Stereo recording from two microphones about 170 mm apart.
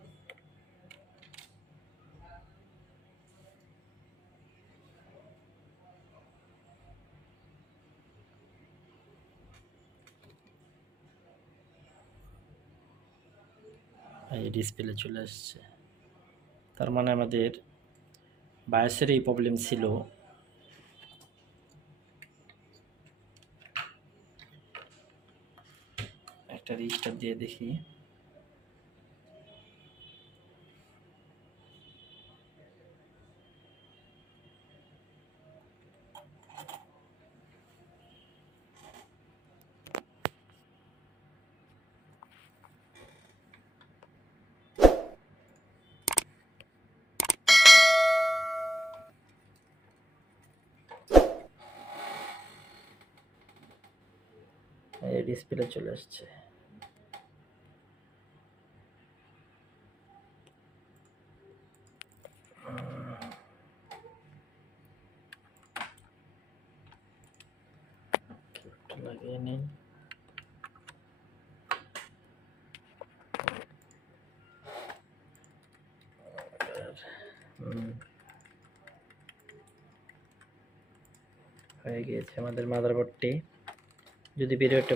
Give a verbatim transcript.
এই ডিসপ্লে চলে আসছে। তার মানে আমাদের বায়াসের এই প্রবলেম ছিল। একটা রেজিস্টার দিয়ে দেখি। এই ডিসপ্লে চলে আসছে। লাগিয়ে নিন। হয়ে গিয়েছে আমাদের মাদারবোর্ডটি। যদি ভিডিওটা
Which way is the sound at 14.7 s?
70° right (ahead or behind).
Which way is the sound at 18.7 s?
60° right (ahead or behind).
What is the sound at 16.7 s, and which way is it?
Speech, 55° right (ahead or behind).